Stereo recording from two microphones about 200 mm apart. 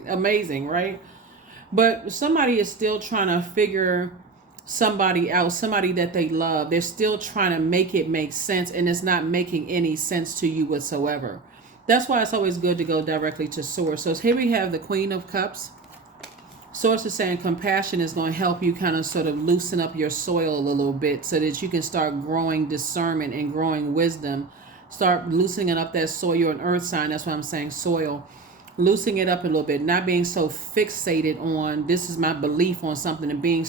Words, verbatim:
amazing, right? But somebody is still trying to figure somebody out, somebody that they love. They're still trying to make it make sense, and it's not making any sense to you whatsoever. That's why it's always good to go directly to source. So here we have the Queen of Cups. Source is saying compassion is going to help you kind of sort of loosen up your soil a little bit so that you can start growing discernment and growing wisdom. Start loosening up that soil. You're an earth sign. That's why I'm saying soil. Loosening it up a little bit. Not being so fixated on this is my belief on something and being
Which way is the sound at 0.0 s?
40° right (ahead or behind).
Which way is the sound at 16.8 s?
40° right (ahead or behind).